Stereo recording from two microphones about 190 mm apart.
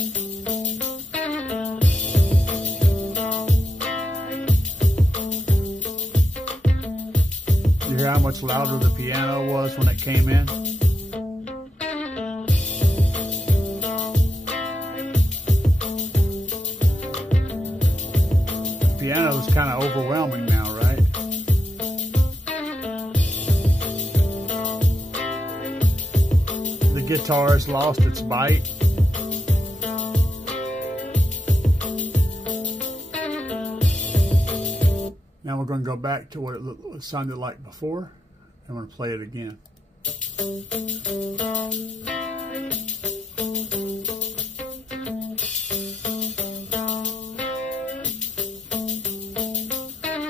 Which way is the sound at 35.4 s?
20° right (ahead or behind).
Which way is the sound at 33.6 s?
40° left (ahead or behind).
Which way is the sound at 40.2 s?
40° left (ahead or behind).